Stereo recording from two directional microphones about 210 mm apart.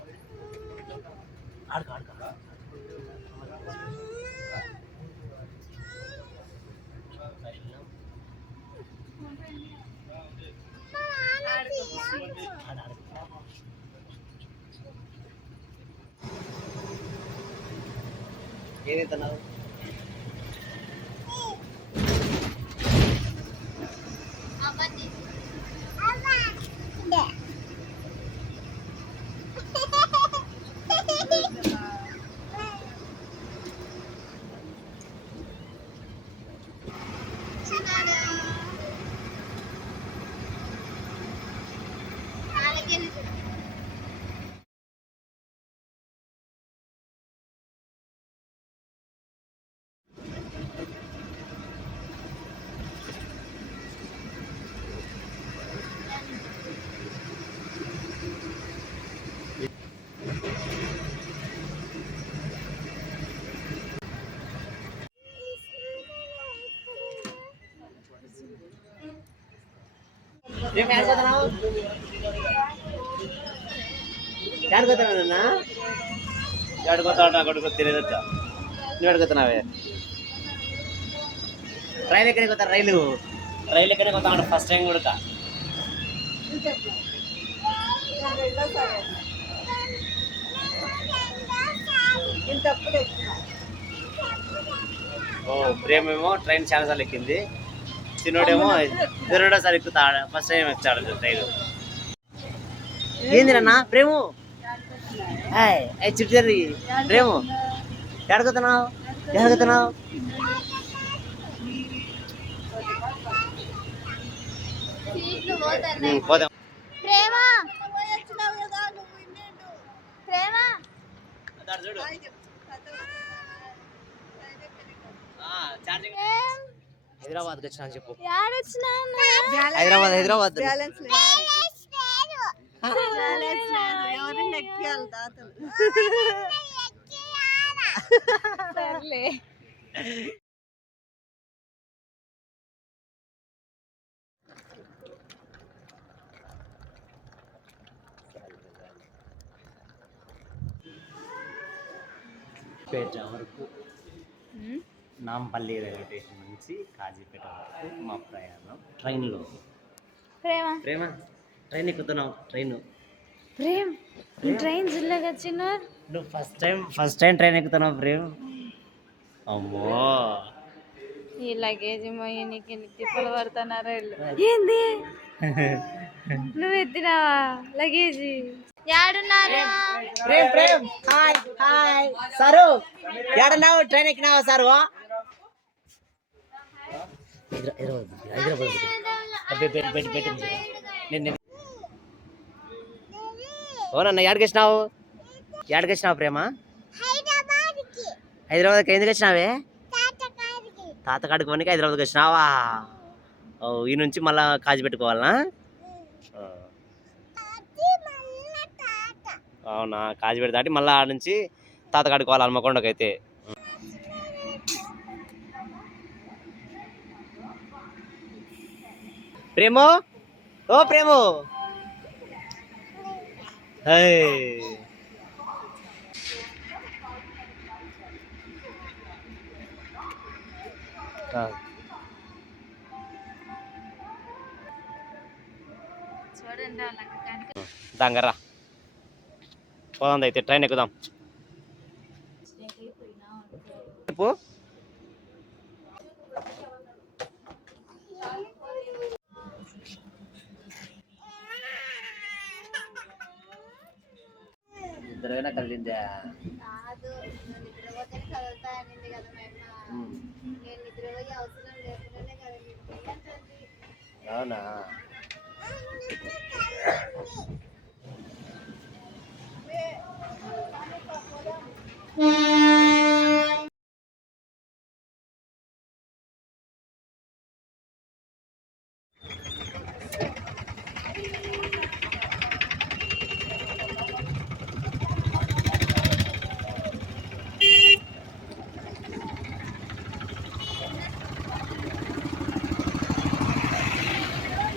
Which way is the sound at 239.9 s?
Centre (ahead or behind).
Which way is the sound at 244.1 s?
10° right (ahead or behind).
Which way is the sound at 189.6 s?
30° right (ahead or behind).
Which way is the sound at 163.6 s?
10° right (ahead or behind).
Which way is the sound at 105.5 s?
5° left (ahead or behind).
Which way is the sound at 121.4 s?
15° right (ahead or behind).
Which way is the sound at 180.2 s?
50° right (ahead or behind).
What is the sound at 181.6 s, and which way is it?
A woman's voice, 50° right (ahead or behind).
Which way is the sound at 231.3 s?
10° right (ahead or behind).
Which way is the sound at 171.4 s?
5° left (ahead or behind).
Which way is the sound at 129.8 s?
15° right (ahead or behind).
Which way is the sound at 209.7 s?
5° right (ahead or behind).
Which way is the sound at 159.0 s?
20° right (ahead or behind).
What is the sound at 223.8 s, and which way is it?
A man's voice, 15° left (ahead or behind).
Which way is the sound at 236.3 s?
15° right (ahead or behind).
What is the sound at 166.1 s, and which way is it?
A man's voice, 40° right (ahead or behind).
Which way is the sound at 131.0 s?
20° right (ahead or behind).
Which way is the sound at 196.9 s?
5° right (ahead or behind).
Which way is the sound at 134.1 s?
Centre (ahead or behind).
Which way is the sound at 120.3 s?
15° left (ahead or behind).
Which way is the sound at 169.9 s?
40° right (ahead or behind).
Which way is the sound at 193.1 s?
10° right (ahead or behind).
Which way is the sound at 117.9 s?
35° right (ahead or behind).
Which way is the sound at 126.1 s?
10° left (ahead or behind).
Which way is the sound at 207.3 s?
20° right (ahead or behind).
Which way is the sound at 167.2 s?
60° right (ahead or behind).